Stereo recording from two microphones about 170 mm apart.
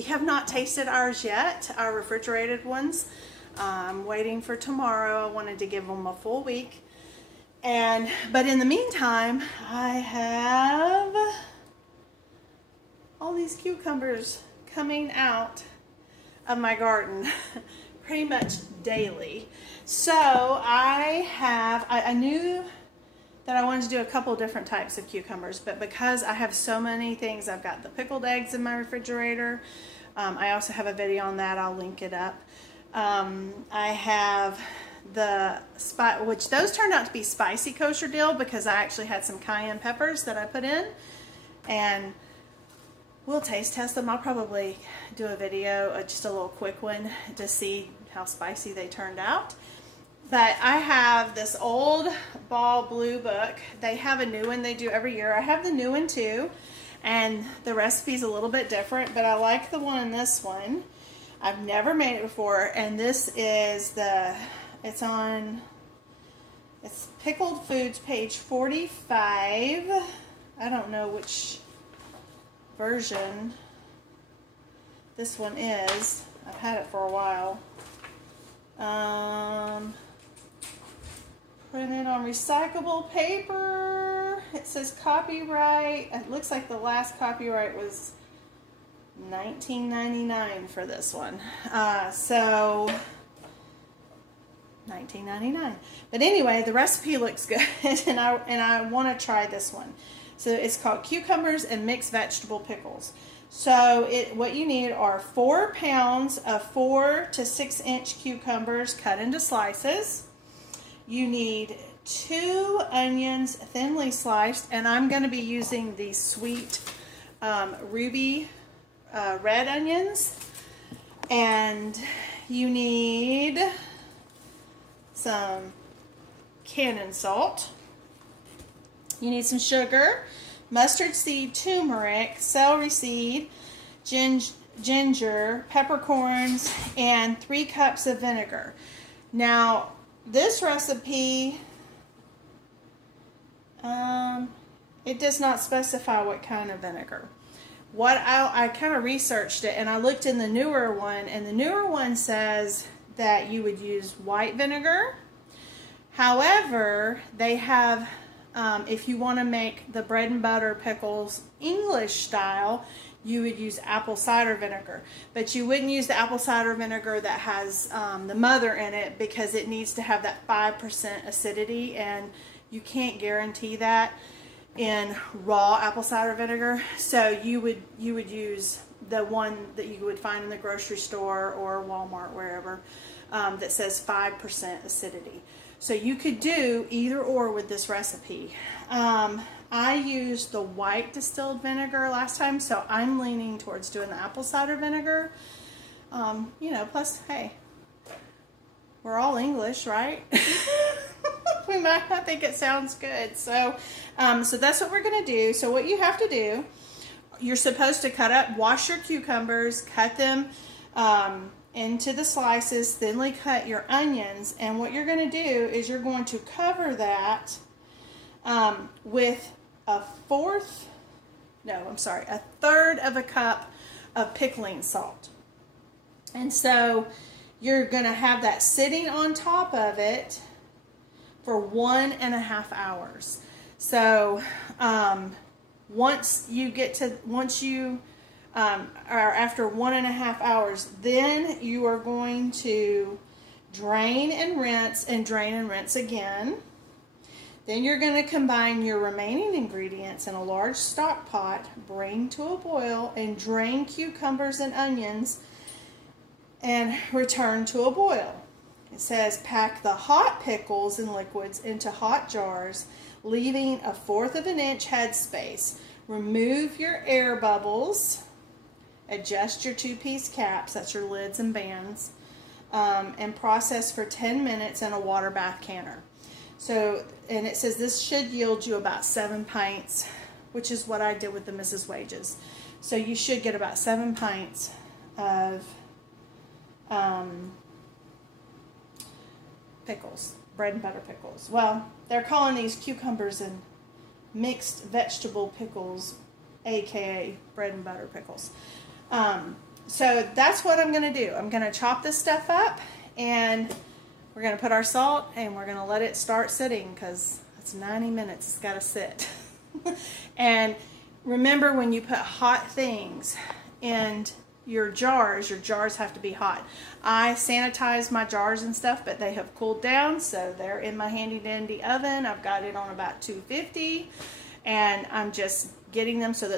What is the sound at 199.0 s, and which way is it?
A woman's voice, 20° right (ahead or behind).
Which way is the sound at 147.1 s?
10° right (ahead or behind).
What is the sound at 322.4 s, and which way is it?
A woman's voice, centre (ahead or behind).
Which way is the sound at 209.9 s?
15° right (ahead or behind).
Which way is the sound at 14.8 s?
30° right (ahead or behind).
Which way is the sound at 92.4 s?
20° right (ahead or behind).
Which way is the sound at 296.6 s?
25° right (ahead or behind).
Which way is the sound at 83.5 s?
30° right (ahead or behind).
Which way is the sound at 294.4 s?
25° right (ahead or behind).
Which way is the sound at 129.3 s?
30° right (ahead or behind).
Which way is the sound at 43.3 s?
10° right (ahead or behind).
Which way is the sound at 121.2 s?
15° right (ahead or behind).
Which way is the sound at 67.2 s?
25° right (ahead or behind).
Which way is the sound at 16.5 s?
10° right (ahead or behind).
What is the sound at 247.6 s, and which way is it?
Speech, 25° right (ahead or behind).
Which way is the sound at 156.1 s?
15° right (ahead or behind).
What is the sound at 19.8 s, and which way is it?
A woman's voice, centre (ahead or behind).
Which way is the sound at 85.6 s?
55° right (ahead or behind).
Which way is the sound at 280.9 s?
15° right (ahead or behind).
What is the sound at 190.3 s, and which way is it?
A woman's voice, 20° right (ahead or behind).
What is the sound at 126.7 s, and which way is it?
A woman's voice, centre (ahead or behind).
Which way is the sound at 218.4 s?
20° right (ahead or behind).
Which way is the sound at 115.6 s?
5° left (ahead or behind).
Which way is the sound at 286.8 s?
30° right (ahead or behind).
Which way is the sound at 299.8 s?
25° right (ahead or behind).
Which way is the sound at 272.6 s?
20° right (ahead or behind).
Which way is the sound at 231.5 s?
25° right (ahead or behind).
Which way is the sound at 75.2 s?
25° right (ahead or behind).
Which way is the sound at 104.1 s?
25° right (ahead or behind).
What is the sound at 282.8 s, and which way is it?
A woman's voice, 25° right (ahead or behind).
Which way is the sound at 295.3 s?
40° right (ahead or behind).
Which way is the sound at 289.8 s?
10° right (ahead or behind).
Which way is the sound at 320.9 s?
15° right (ahead or behind).